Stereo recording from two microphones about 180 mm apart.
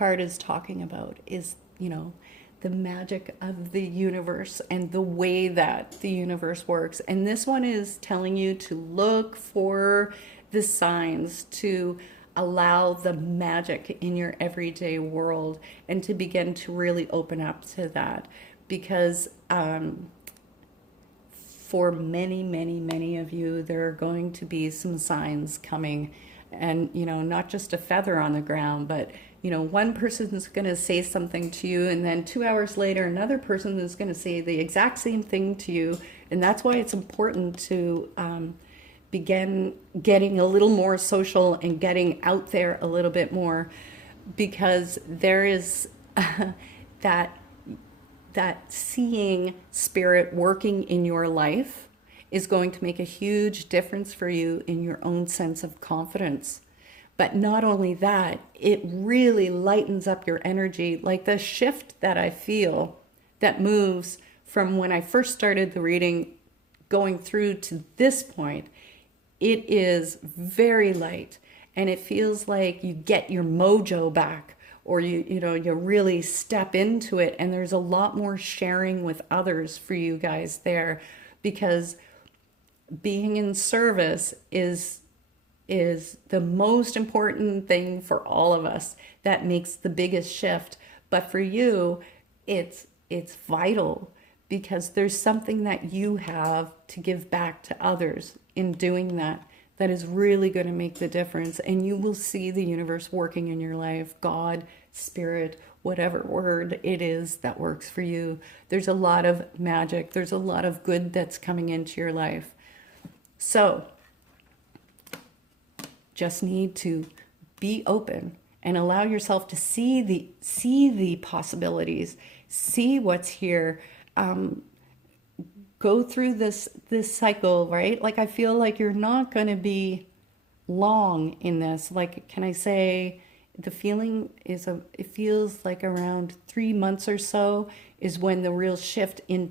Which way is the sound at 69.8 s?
50° right (ahead or behind).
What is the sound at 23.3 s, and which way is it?
A woman's voice, 45° right (ahead or behind).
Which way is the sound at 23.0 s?
40° right (ahead or behind).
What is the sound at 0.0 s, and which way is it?
A woman's voice, 40° right (ahead or behind).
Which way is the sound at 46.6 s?
50° right (ahead or behind).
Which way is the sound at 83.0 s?
45° right (ahead or behind).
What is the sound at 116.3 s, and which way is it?
Speech, 45° right (ahead or behind).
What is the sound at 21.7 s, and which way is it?
A woman's voice, 45° right (ahead or behind).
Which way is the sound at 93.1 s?
50° right (ahead or behind).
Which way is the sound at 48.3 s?
50° right (ahead or behind).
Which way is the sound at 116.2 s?
45° right (ahead or behind).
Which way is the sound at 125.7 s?
35° right (ahead or behind).